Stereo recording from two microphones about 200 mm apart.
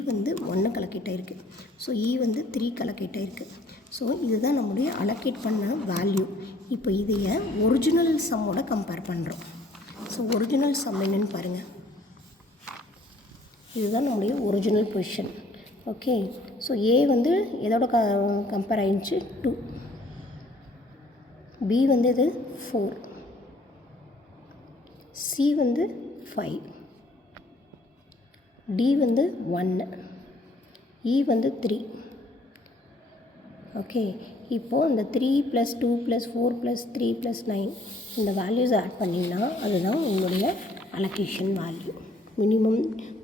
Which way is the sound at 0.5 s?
55° left (ahead or behind).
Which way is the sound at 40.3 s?
45° left (ahead or behind).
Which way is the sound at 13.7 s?
30° left (ahead or behind).